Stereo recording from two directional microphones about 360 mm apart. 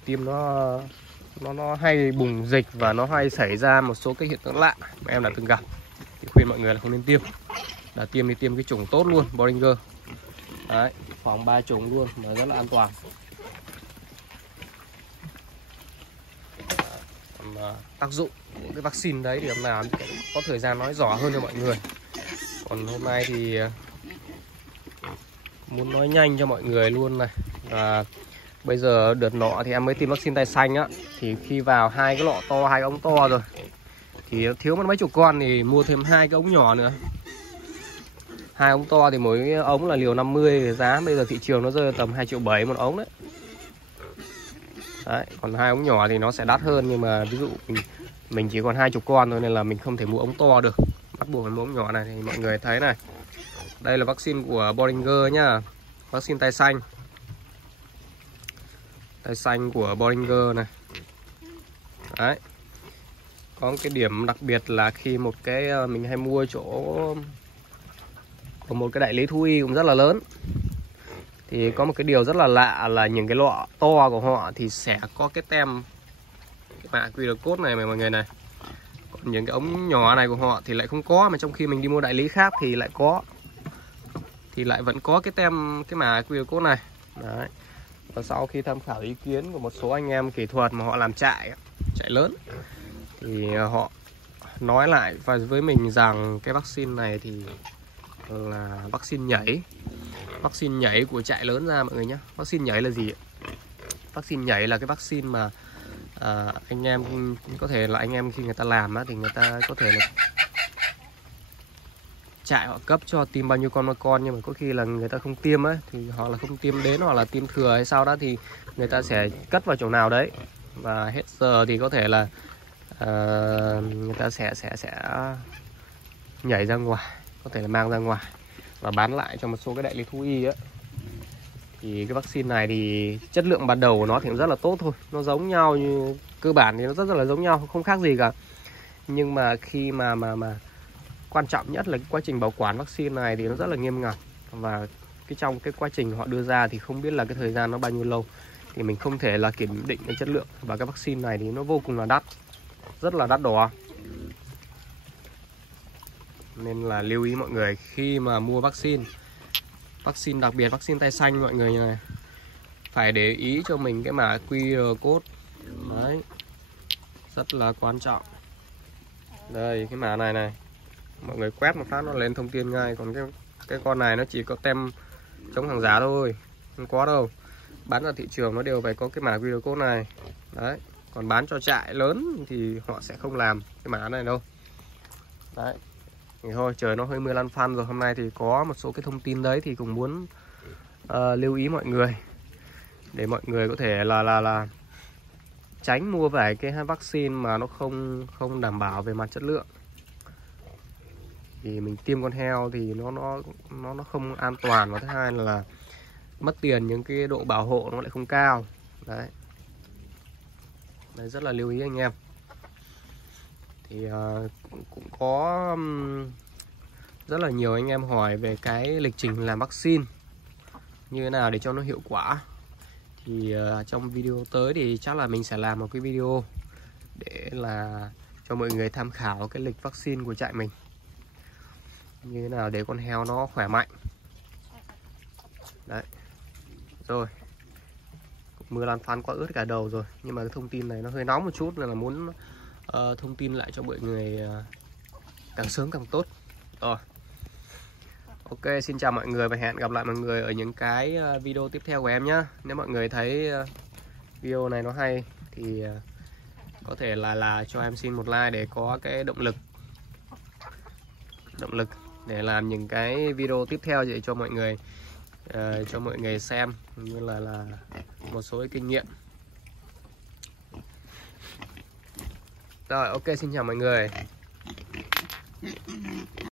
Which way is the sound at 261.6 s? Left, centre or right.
Centre.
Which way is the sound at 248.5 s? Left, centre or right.
Centre.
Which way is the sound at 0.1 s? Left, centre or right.
Centre.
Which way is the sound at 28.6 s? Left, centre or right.
Centre.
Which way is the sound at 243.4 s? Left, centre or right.
Centre.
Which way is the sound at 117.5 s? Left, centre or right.
Centre.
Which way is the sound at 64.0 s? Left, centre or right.
Centre.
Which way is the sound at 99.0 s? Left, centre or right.
Centre.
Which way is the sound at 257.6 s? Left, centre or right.
Right.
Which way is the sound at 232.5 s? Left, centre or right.
Centre.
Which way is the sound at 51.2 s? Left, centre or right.
Centre.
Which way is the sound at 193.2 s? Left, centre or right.
Centre.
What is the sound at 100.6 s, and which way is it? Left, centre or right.
Speech, centre.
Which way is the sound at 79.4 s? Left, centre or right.
Centre.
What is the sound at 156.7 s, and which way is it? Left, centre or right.
Speech, centre.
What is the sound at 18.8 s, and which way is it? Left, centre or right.
Speech, centre.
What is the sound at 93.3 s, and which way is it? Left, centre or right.
Speech, centre.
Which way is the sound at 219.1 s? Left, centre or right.
Right.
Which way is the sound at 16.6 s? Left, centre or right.
Centre.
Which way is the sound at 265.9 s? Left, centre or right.
Centre.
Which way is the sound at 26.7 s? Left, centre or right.
Centre.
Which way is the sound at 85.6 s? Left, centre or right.
Centre.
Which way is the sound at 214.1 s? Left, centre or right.
Centre.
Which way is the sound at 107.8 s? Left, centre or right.
Centre.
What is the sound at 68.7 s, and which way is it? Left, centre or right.
Speech, centre.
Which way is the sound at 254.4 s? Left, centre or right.
Centre.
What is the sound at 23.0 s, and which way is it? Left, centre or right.
Speech, centre.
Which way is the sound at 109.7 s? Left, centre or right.
Right.